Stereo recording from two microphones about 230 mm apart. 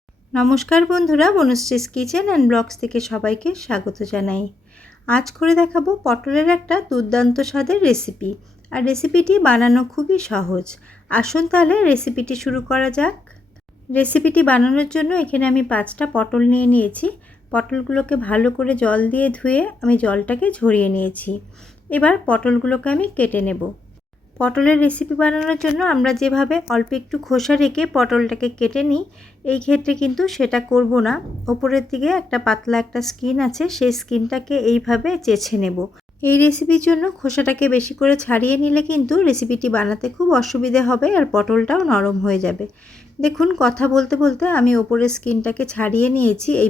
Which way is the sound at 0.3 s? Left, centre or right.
Centre.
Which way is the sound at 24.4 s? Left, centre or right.
Centre.